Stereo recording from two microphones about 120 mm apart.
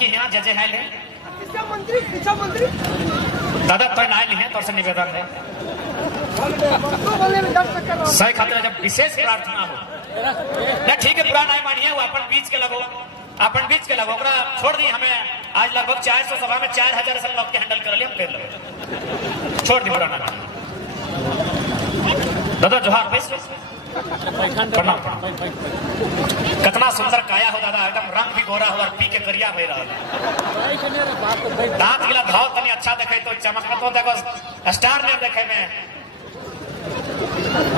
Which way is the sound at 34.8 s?
30° left (ahead or behind).